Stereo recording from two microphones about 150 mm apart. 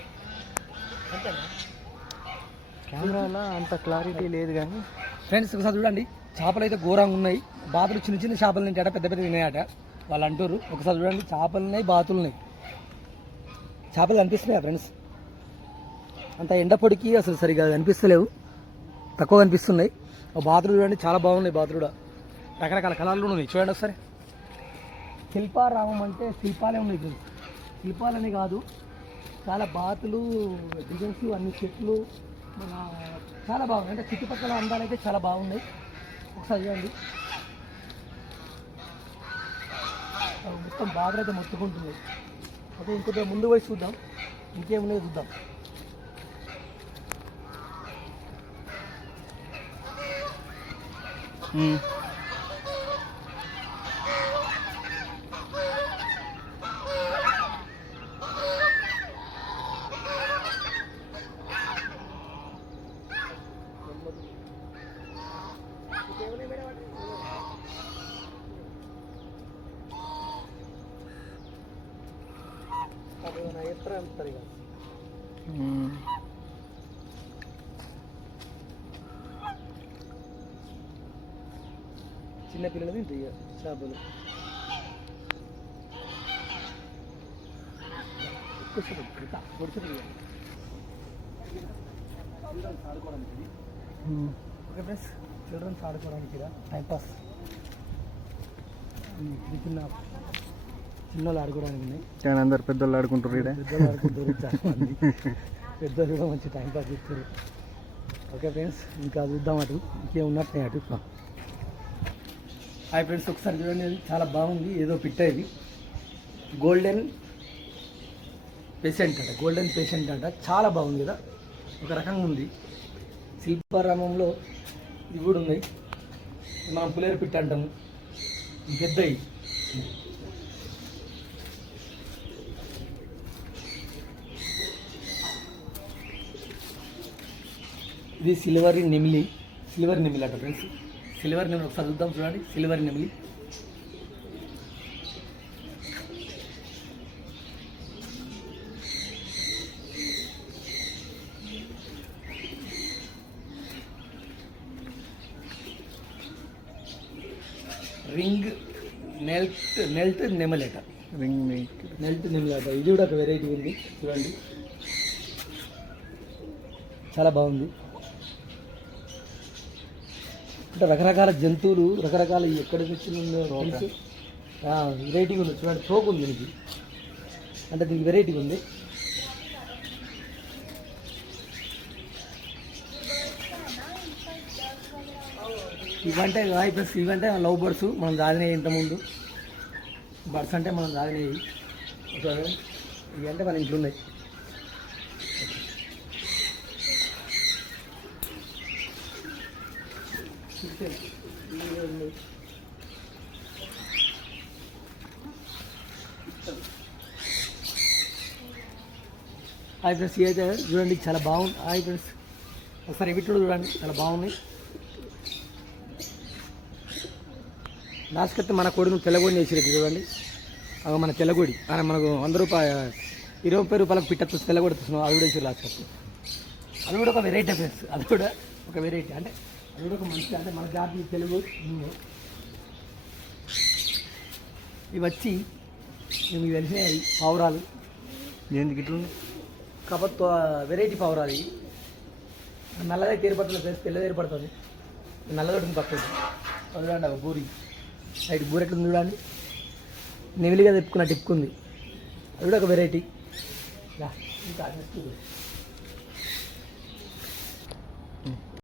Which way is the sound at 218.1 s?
10° left (ahead or behind).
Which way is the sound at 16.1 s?
25° right (ahead or behind).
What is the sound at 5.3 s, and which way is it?
Speech, 30° right (ahead or behind).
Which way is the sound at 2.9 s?
15° left (ahead or behind).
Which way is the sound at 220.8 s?
Centre (ahead or behind).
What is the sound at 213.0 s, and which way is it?
Speech, 5° right (ahead or behind).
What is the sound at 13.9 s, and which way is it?
Speech, 60° right (ahead or behind).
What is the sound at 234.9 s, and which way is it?
Speech, 5° left (ahead or behind).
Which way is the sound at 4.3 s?
5° left (ahead or behind).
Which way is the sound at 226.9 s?
Centre (ahead or behind).